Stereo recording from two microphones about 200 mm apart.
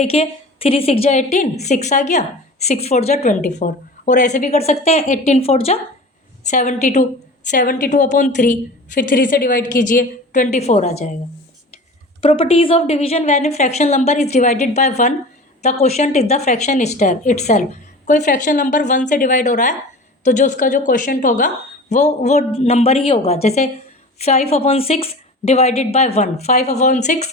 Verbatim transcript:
ठीक है, three six जा एटीन, सिक्स आ गया, सिक्स फोर जा ट्वेंटी फोर। और ऐसे भी कर सकते हैं, एटीन फोर जा seventy two, seventy two upon three, फिर थ्री से डिवाइड कीजिए, ट्वेंटी फोर आ जाएगा। Properties of division when a fraction number is divided by one, the quotient is the fraction itself. कोई फ्रैक्शन नंबर वन से divide हो रहा है तो जो उसका जो क्वोशिएंट होगा वो वो नंबर ही होगा। जैसे five upon six divided by one, five upon six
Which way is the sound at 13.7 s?
35° left (ahead or behind).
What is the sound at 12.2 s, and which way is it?
A woman's voice, 25° left (ahead or behind).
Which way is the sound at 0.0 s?
30° left (ahead or behind).